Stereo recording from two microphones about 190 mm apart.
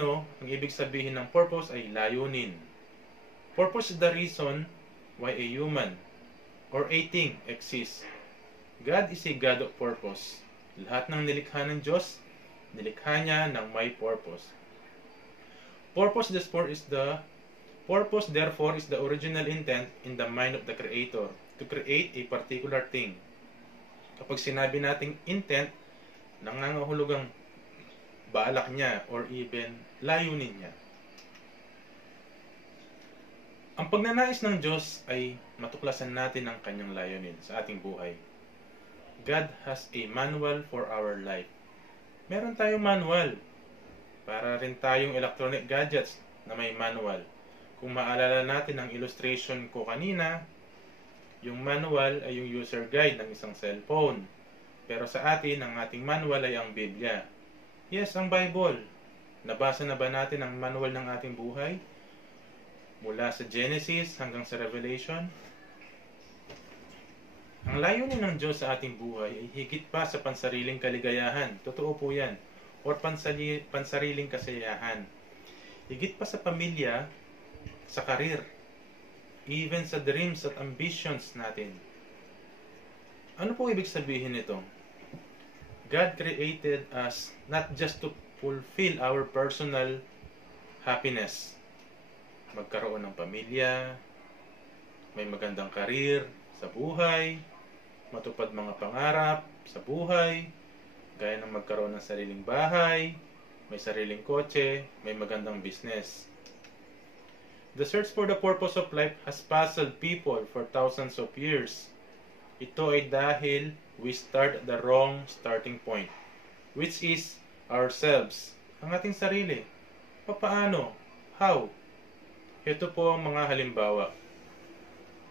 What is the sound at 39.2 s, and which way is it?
Speech, 15° left (ahead or behind).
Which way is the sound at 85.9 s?
10° left (ahead or behind).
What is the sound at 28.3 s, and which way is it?
Speech, 15° left (ahead or behind).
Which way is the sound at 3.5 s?
15° left (ahead or behind).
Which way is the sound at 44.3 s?
10° left (ahead or behind).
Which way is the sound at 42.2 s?
10° left (ahead or behind).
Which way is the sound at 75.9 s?
10° left (ahead or behind).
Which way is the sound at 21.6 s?
10° left (ahead or behind).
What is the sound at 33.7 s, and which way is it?
Speech, 15° left (ahead or behind).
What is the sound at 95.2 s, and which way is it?
Speech, 10° left (ahead or behind).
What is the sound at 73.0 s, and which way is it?
Speech, 10° left (ahead or behind).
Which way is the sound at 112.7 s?
15° left (ahead or behind).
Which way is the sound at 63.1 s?
10° left (ahead or behind).